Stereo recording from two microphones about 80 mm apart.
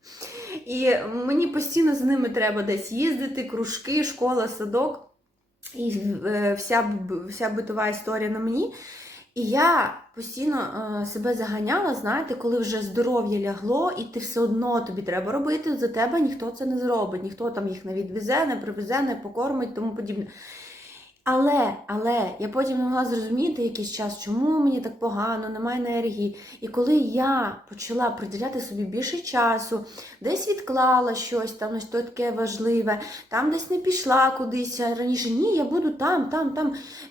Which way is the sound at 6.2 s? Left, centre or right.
Right.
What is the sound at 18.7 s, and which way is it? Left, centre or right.
A woman's voice, right.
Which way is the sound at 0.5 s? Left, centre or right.
Right.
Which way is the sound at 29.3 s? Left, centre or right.
Right.